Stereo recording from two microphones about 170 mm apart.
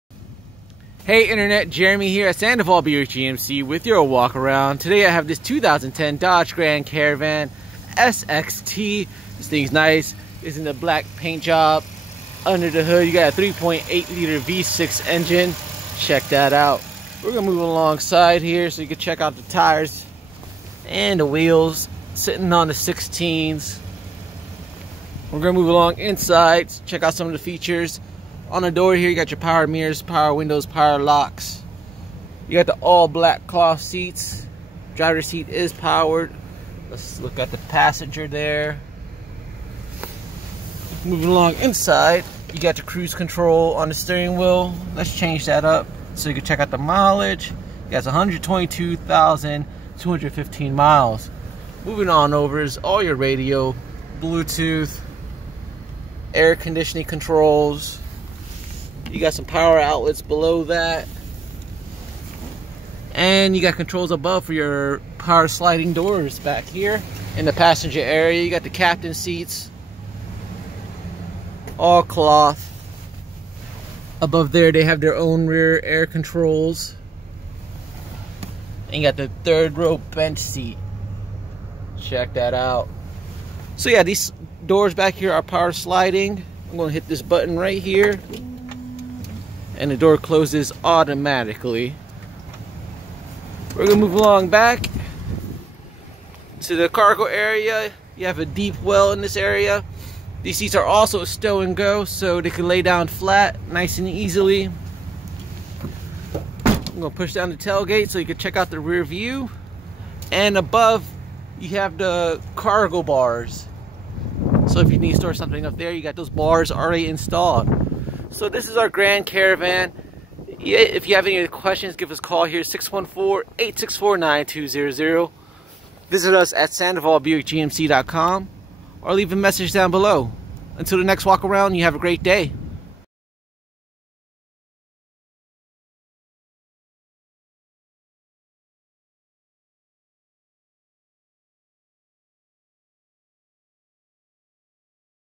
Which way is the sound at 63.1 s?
5° right (ahead or behind).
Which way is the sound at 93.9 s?
5° right (ahead or behind).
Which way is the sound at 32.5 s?
15° left (ahead or behind).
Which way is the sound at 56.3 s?
20° right (ahead or behind).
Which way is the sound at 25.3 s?
5° right (ahead or behind).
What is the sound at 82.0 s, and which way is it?
Speech, 15° left (ahead or behind).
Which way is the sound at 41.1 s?
45° right (ahead or behind).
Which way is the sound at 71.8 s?
10° right (ahead or behind).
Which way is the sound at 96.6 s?
5° right (ahead or behind).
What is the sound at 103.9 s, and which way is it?
Speech, 5° right (ahead or behind).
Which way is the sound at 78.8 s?
Centre (ahead or behind).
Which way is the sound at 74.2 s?
25° right (ahead or behind).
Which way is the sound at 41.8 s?
20° right (ahead or behind).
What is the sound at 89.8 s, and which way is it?
Speech, centre (ahead or behind).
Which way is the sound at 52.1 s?
20° right (ahead or behind).